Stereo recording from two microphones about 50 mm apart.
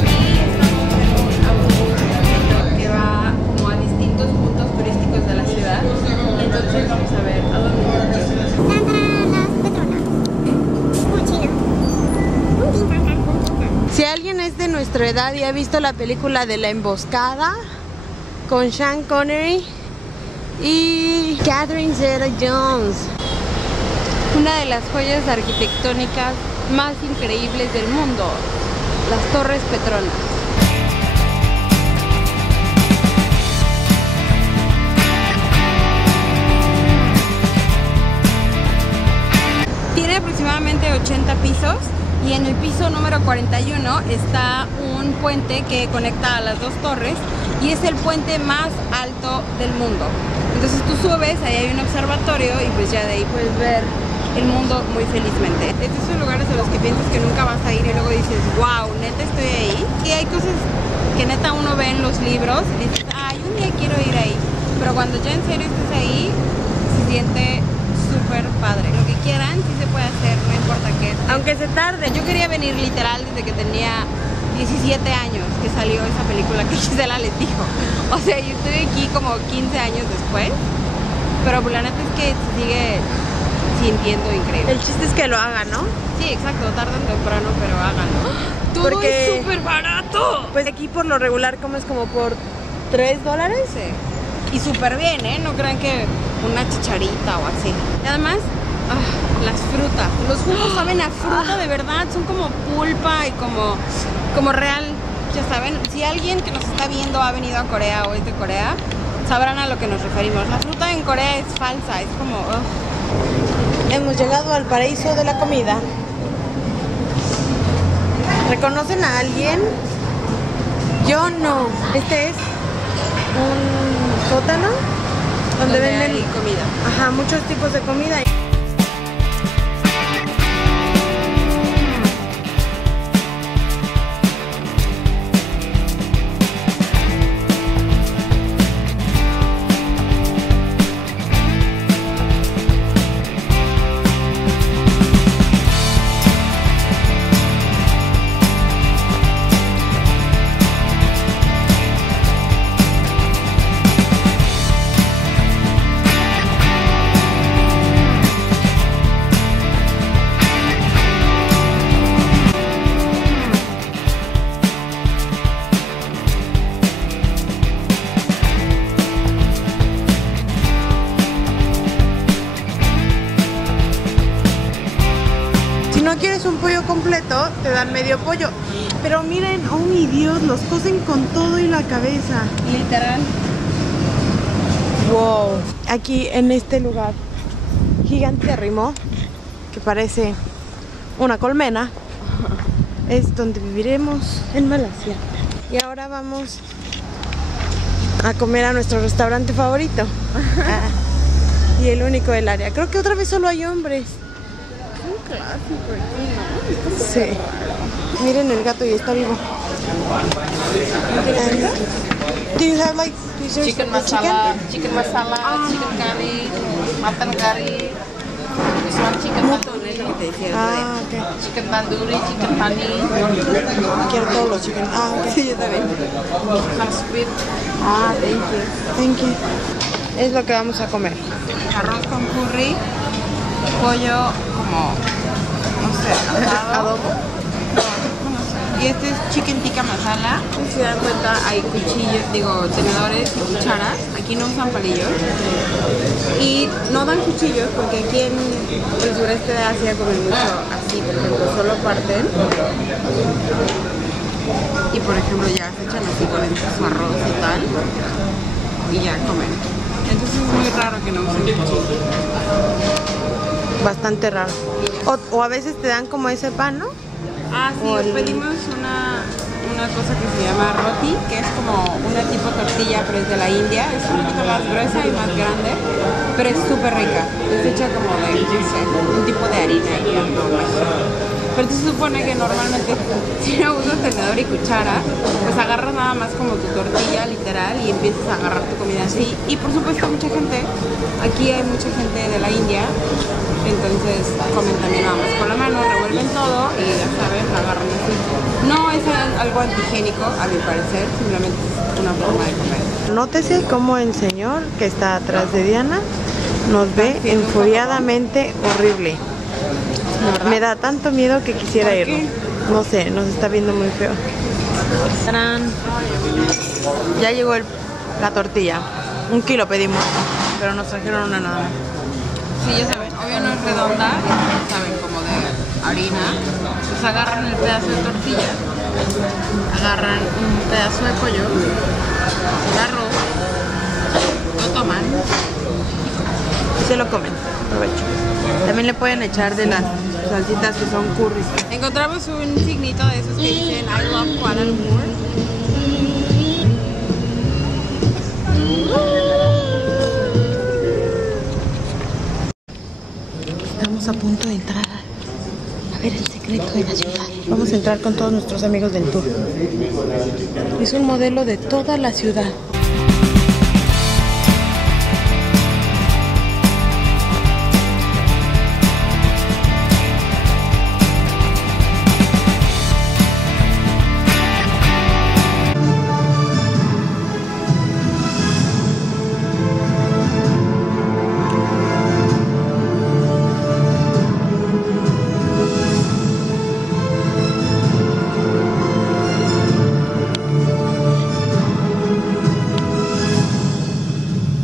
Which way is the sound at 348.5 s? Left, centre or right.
Left.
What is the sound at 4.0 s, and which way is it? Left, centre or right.
Vehicle, left.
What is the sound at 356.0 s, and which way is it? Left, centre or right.
A woman's voice, centre.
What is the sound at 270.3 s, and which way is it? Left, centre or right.
Speech, centre.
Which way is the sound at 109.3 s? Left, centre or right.
Centre.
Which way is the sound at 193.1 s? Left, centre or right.
Centre.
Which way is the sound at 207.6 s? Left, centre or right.
Centre.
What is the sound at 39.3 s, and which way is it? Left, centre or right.
Music, centre.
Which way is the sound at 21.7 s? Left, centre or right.
Right.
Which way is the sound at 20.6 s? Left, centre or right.
Centre.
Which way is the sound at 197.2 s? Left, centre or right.
Centre.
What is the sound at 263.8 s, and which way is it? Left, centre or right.
Speech, centre.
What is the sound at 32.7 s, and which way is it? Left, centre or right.
Music, centre.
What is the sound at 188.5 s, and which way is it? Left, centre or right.
Speech, centre.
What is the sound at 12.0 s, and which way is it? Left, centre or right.
Music, centre.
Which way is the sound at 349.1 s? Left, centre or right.
Centre.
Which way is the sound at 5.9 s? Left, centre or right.
Centre.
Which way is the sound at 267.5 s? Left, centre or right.
Centre.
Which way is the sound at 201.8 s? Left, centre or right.
Centre.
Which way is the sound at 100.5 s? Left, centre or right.
Left.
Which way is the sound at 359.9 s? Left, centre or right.
Centre.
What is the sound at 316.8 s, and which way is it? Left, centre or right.
Speech, centre.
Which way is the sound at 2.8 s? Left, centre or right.
Centre.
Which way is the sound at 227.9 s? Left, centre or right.
Centre.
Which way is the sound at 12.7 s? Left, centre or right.
Centre.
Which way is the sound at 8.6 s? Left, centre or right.
Centre.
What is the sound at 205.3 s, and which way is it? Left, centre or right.
Speech, right.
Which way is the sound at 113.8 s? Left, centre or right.
Centre.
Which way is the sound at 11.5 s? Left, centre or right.
Centre.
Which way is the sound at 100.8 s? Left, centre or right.
Centre.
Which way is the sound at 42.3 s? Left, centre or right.
Centre.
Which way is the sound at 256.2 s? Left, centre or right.
Centre.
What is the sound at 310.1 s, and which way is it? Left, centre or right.
Speech, centre.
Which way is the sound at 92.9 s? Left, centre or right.
Left.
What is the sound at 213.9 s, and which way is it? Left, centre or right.
Speech, centre.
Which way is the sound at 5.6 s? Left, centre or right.
Centre.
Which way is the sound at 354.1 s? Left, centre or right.
Centre.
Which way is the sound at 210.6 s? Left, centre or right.
Centre.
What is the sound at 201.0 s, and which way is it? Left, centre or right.
Vehicle, left.